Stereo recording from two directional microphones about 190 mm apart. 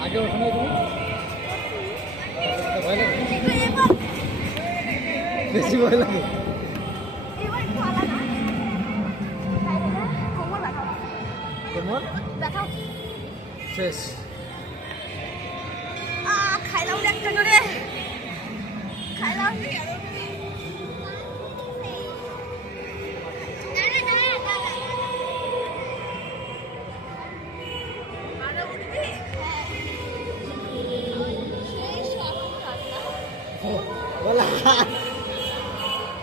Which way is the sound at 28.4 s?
30° left (ahead or behind).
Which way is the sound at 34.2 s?
40° right (ahead or behind).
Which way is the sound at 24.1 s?
30° left (ahead or behind).